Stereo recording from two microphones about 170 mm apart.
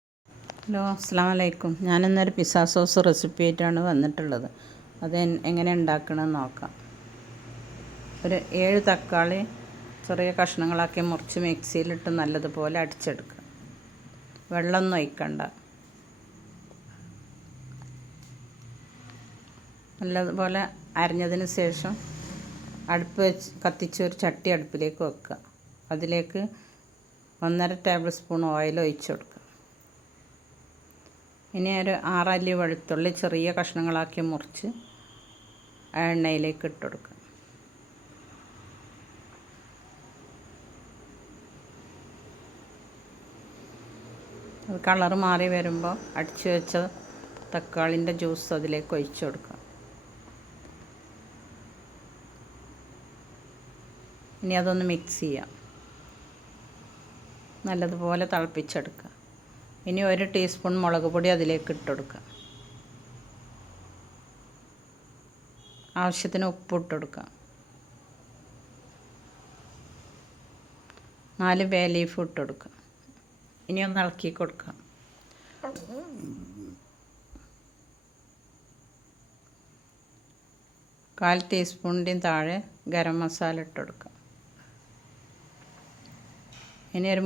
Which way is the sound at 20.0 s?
10° right (ahead or behind).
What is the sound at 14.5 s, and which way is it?
Speech, 10° right (ahead or behind).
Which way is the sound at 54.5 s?
10° right (ahead or behind).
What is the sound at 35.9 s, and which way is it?
Speech, 10° right (ahead or behind).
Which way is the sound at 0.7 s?
15° right (ahead or behind).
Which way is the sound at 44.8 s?
10° right (ahead or behind).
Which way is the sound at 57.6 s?
10° right (ahead or behind).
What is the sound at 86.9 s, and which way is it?
Speech, 5° right (ahead or behind).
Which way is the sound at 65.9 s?
Centre (ahead or behind).